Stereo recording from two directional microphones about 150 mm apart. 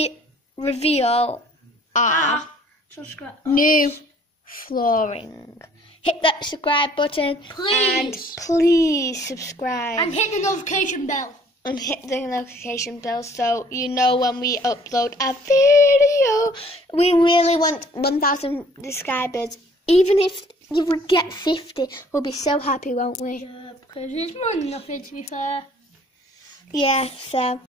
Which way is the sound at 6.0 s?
35° left (ahead or behind).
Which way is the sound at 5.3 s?
20° left (ahead or behind).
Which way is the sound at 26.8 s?
45° left (ahead or behind).